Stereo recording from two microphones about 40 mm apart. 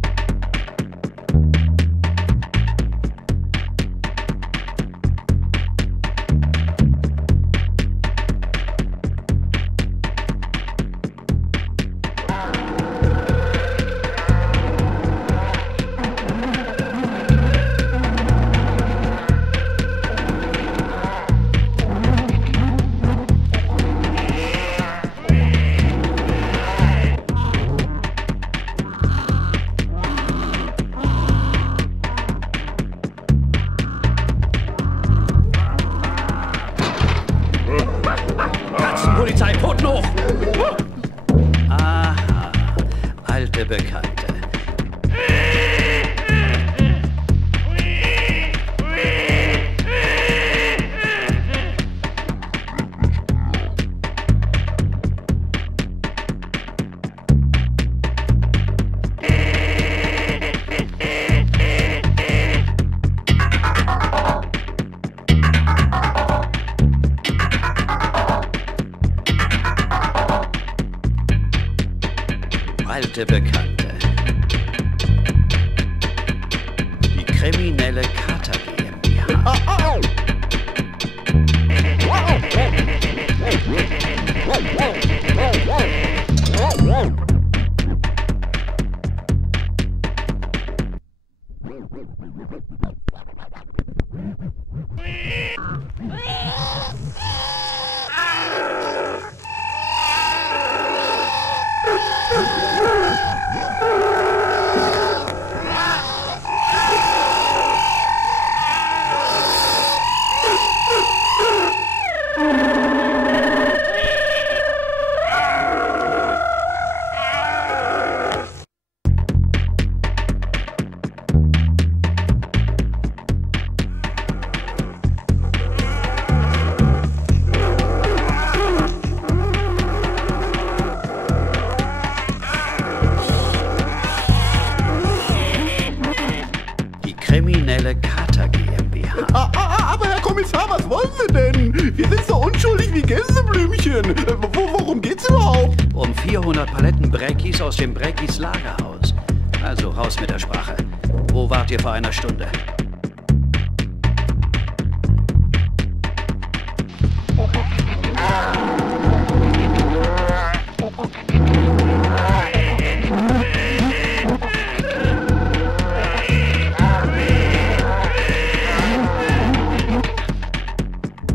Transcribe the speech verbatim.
Polizei, Pfoten hoch! Aha, alte Bekannte. Alte Bekannte. Die kriminelle Kater GmbH. Kriminelle Kater GmbH. Aber Herr Kommissar, was wollen Sie denn? Wir sind so unschuldig wie Gänseblümchen. Worum geht's überhaupt? Um vierhundert Paletten Bräckis aus dem Bräckis Lagerhaus. Also raus mit der Sprache. Wo wart ihr vor einer Stunde?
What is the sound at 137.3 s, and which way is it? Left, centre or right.
Music, centre.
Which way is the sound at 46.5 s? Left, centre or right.
Centre.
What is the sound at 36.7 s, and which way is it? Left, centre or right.
Music, centre.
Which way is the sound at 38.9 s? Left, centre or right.
Centre.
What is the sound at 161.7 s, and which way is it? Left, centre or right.
Vehicle, centre.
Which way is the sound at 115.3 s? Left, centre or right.
Left.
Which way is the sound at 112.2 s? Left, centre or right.
Left.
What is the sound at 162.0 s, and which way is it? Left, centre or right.
Insect, centre.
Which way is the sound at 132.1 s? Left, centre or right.
Left.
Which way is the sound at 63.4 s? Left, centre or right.
Centre.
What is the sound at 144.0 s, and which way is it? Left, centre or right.
Music, centre.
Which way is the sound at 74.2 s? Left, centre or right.
Centre.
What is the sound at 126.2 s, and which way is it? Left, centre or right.
Music, left.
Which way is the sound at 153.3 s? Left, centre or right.
Centre.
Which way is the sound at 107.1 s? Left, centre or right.
Left.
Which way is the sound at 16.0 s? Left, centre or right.
Centre.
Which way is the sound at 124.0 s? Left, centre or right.
Centre.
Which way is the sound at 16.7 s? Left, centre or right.
Centre.